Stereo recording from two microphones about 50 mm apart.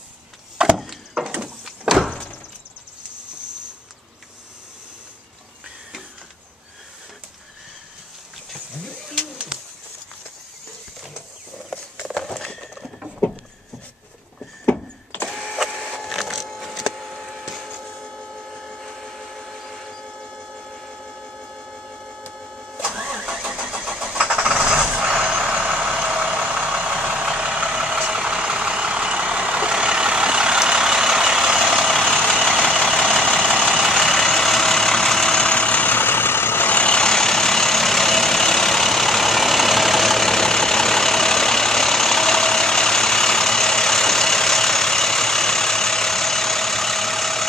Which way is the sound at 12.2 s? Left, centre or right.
Centre.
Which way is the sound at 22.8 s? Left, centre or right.
Centre.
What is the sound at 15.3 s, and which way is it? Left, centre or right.
Printer, centre.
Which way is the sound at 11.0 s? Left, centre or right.
Centre.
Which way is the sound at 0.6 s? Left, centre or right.
Centre.